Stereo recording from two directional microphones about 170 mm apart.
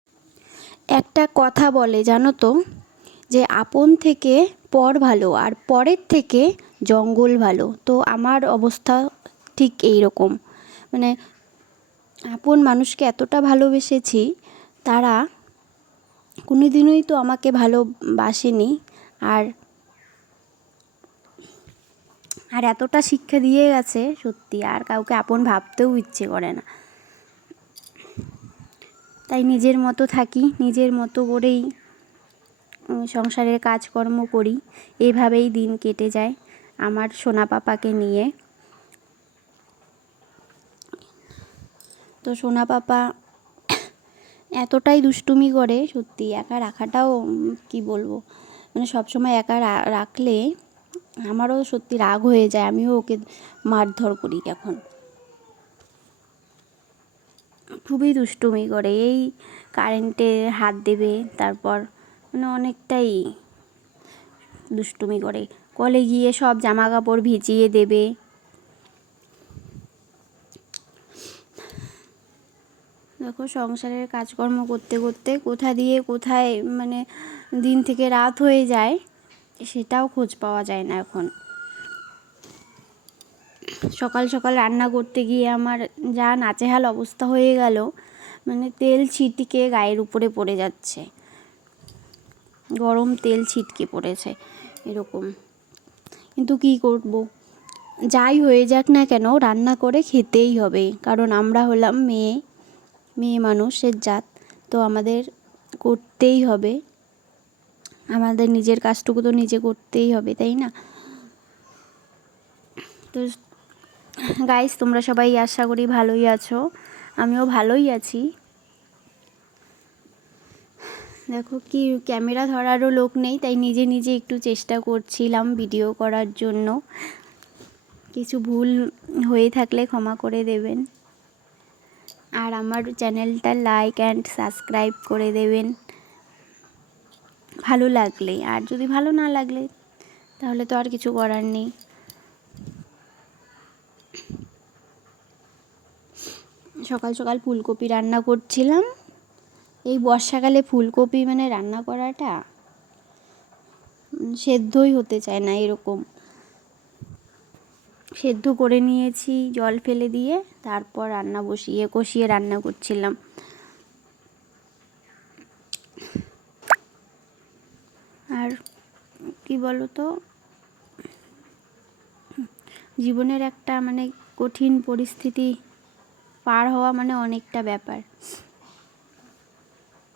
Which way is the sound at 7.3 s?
65° right (ahead or behind).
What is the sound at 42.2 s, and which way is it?
Speech, 45° right (ahead or behind).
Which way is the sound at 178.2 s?
20° right (ahead or behind).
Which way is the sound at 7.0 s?
40° right (ahead or behind).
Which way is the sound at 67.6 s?
45° right (ahead or behind).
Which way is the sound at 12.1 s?
35° right (ahead or behind).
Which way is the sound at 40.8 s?
25° right (ahead or behind).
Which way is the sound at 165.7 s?
15° right (ahead or behind).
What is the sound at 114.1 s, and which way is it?
Speech, 35° right (ahead or behind).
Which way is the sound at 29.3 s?
40° right (ahead or behind).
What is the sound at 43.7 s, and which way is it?
Cough, 65° right (ahead or behind).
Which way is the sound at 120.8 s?
15° right (ahead or behind).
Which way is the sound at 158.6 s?
40° right (ahead or behind).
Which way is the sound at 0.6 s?
60° right (ahead or behind).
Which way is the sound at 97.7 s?
55° right (ahead or behind).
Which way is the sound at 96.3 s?
35° right (ahead or behind).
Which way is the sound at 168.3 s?
40° right (ahead or behind).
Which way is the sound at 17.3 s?
50° right (ahead or behind).